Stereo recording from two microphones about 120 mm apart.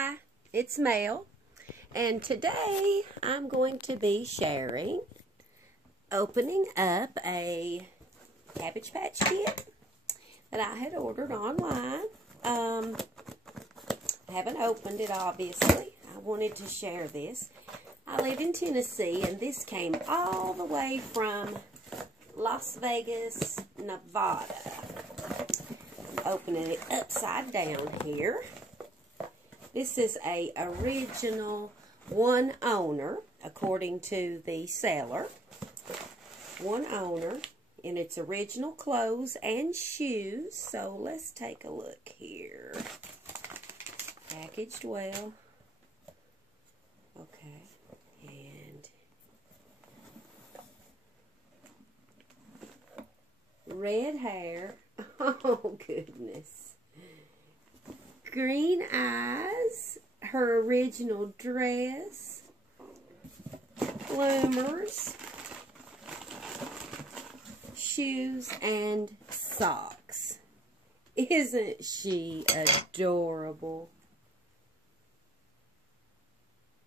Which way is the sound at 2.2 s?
45° right (ahead or behind).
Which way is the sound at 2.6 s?
55° right (ahead or behind).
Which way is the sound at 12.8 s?
Centre (ahead or behind).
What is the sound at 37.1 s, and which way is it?
Speech, 5° right (ahead or behind).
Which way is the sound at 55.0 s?
25° right (ahead or behind).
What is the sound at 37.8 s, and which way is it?
Speech, 20° right (ahead or behind).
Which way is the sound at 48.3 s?
15° right (ahead or behind).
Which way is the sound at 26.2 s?
15° right (ahead or behind).